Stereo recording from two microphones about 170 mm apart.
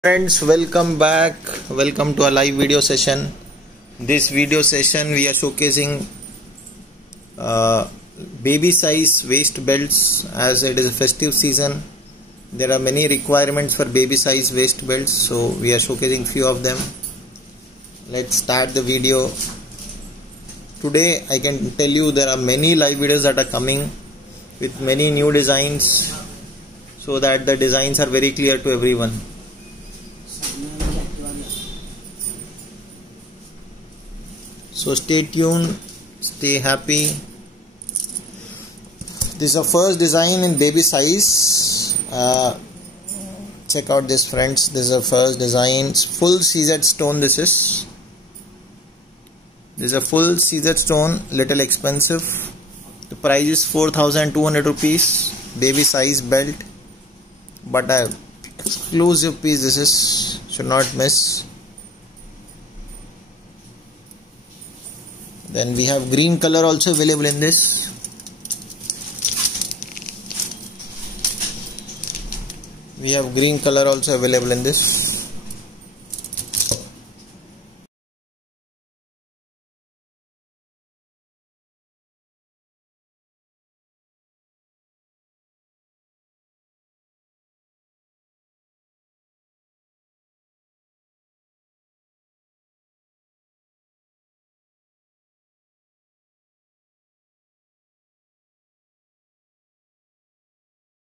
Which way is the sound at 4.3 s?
5° left (ahead or behind).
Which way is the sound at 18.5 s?
20° left (ahead or behind).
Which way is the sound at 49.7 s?
10° left (ahead or behind).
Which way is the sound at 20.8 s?
20° left (ahead or behind).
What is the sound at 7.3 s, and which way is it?
Speech, 15° left (ahead or behind).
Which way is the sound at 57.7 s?
15° left (ahead or behind).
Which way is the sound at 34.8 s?
25° left (ahead or behind).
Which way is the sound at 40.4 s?
20° left (ahead or behind).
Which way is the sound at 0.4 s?
5° right (ahead or behind).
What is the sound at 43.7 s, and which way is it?
Speech, 20° left (ahead or behind).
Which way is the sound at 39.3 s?
20° left (ahead or behind).